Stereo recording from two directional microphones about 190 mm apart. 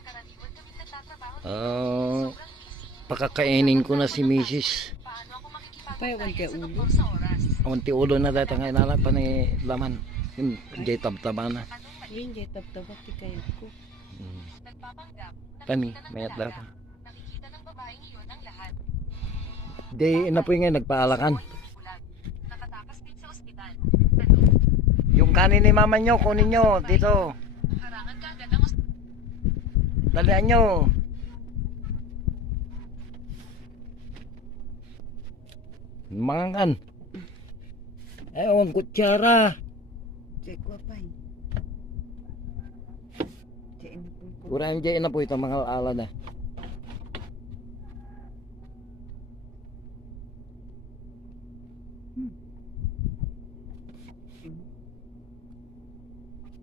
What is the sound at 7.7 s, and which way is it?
Speech, 5° right (ahead or behind).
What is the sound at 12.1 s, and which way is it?
Speech, 30° left (ahead or behind).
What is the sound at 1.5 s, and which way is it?
Mantra, centre (ahead or behind).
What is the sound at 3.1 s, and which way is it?
Speech, centre (ahead or behind).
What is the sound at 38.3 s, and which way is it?
Speech, 50° left (ahead or behind).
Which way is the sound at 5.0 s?
20° left (ahead or behind).